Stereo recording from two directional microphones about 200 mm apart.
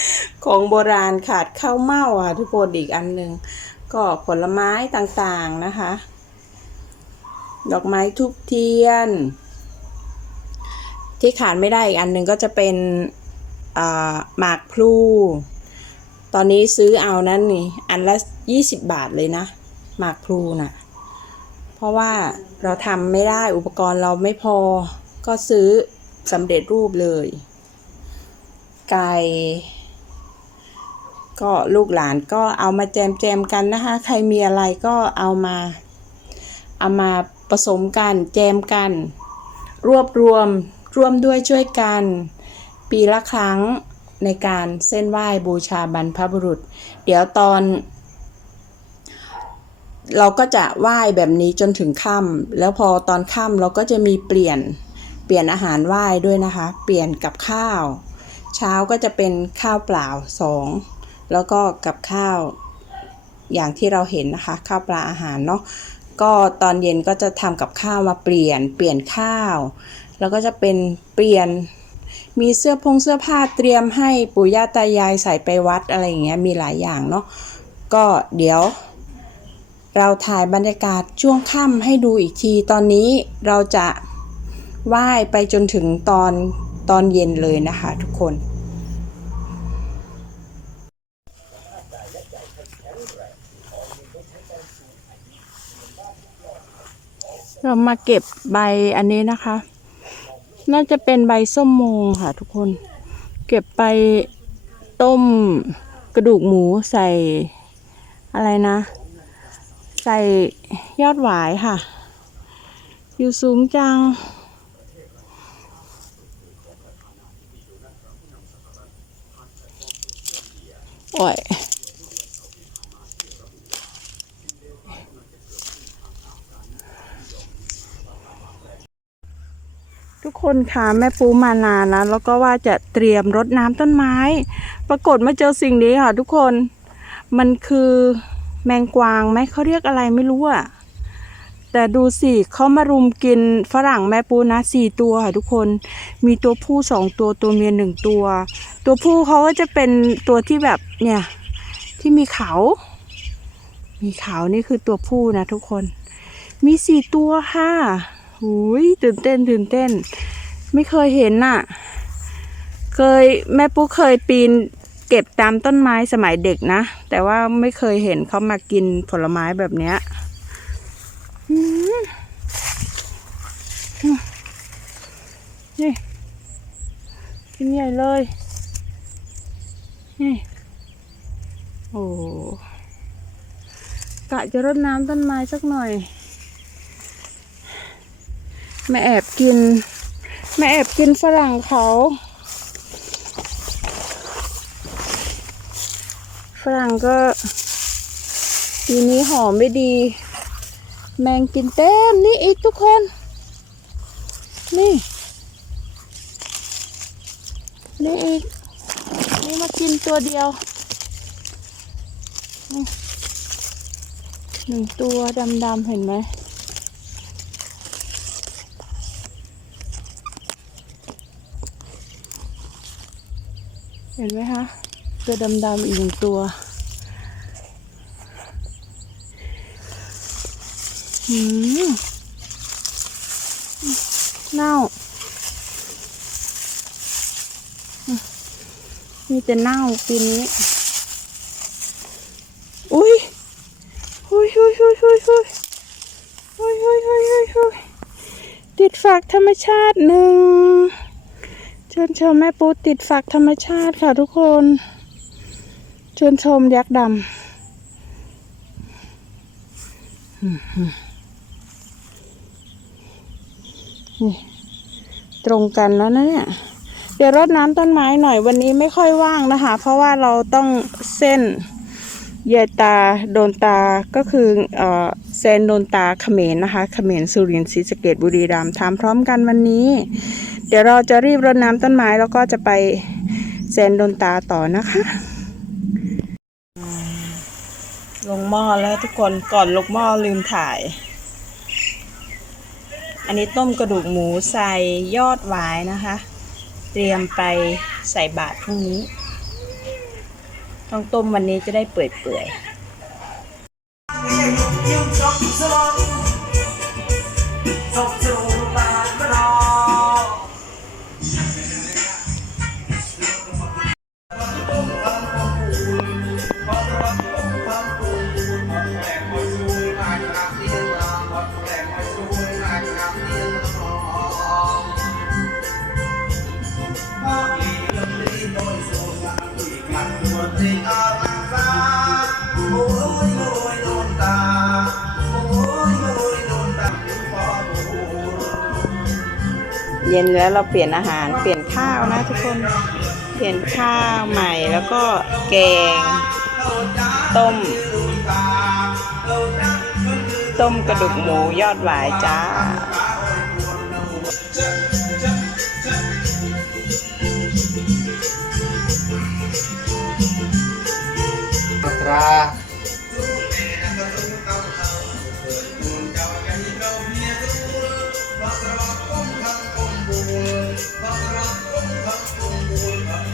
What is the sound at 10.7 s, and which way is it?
A woman's voice, 20° left (ahead or behind).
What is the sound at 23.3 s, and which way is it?
Speech, 20° left (ahead or behind).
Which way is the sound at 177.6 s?
5° left (ahead or behind).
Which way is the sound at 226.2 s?
20° left (ahead or behind).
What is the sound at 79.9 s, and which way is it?
A woman's voice, 20° left (ahead or behind).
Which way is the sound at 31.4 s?
15° left (ahead or behind).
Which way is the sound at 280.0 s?
15° left (ahead or behind).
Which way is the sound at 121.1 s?
25° left (ahead or behind).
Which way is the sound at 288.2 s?
5° right (ahead or behind).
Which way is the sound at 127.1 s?
15° left (ahead or behind).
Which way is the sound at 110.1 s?
10° left (ahead or behind).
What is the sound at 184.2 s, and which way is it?
Speech, 5° left (ahead or behind).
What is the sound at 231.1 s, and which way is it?
Speech, 5° left (ahead or behind).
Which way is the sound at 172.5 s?
5° right (ahead or behind).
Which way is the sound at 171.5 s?
Centre (ahead or behind).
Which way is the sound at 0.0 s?
15° left (ahead or behind).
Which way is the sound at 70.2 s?
10° left (ahead or behind).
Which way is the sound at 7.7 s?
20° left (ahead or behind).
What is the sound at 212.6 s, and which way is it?
Speech, 20° left (ahead or behind).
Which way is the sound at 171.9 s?
15° right (ahead or behind).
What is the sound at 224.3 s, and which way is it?
Speech, 20° left (ahead or behind).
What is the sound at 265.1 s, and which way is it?
Speech, 15° left (ahead or behind).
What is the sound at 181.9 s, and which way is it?
Roaring cats, 5° left (ahead or behind).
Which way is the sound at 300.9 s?
5° right (ahead or behind).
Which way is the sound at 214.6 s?
20° left (ahead or behind).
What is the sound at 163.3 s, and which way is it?
Speech, centre (ahead or behind).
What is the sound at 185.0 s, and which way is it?
Speech, 5° left (ahead or behind).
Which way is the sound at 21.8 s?
20° left (ahead or behind).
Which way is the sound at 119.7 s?
25° left (ahead or behind).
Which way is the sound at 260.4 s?
10° left (ahead or behind).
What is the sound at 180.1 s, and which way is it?
Speech, centre (ahead or behind).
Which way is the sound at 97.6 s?
15° left (ahead or behind).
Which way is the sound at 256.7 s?
15° left (ahead or behind).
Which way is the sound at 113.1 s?
25° left (ahead or behind).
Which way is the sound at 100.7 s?
15° left (ahead or behind).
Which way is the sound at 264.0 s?
20° left (ahead or behind).